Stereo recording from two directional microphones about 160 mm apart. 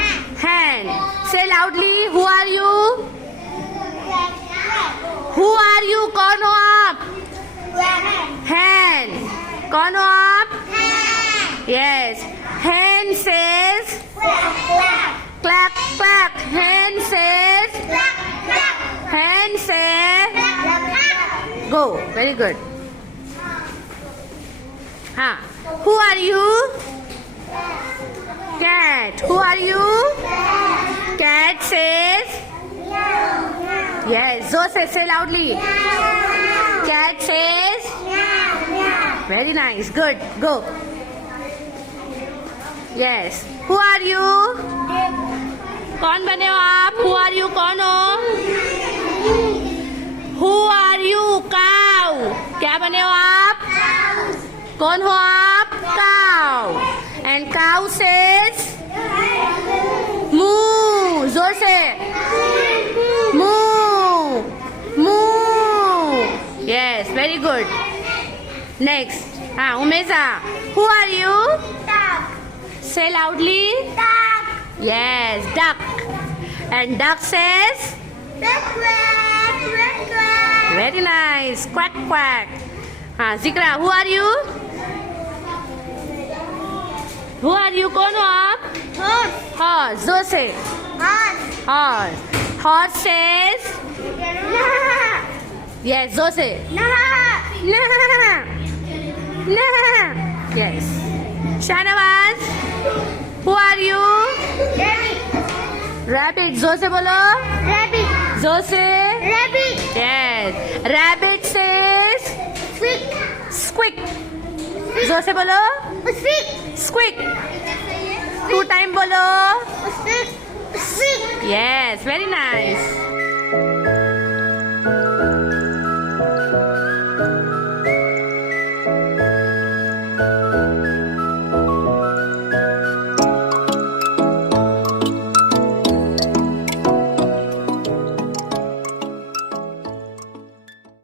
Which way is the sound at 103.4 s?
5° right (ahead or behind).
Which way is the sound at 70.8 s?
15° right (ahead or behind).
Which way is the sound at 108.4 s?
30° right (ahead or behind).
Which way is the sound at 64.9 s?
20° right (ahead or behind).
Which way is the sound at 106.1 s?
20° right (ahead or behind).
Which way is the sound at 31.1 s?
15° right (ahead or behind).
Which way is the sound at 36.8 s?
20° right (ahead or behind).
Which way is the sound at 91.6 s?
25° right (ahead or behind).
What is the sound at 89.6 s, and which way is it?
A woman's voice, 30° right (ahead or behind).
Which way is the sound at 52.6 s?
35° right (ahead or behind).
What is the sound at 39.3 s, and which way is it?
A woman's voice, 20° right (ahead or behind).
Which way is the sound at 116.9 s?
15° right (ahead or behind).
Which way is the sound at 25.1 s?
10° right (ahead or behind).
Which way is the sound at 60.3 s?
30° right (ahead or behind).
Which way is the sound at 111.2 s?
20° right (ahead or behind).